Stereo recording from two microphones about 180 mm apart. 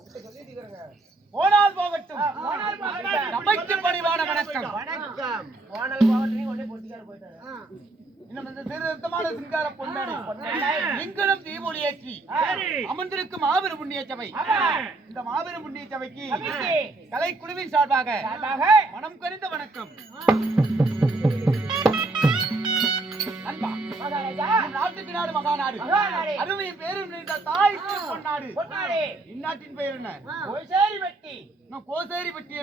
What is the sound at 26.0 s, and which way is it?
A woman's voice, 25° right (ahead or behind).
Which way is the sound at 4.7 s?
20° right (ahead or behind).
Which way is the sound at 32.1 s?
10° right (ahead or behind).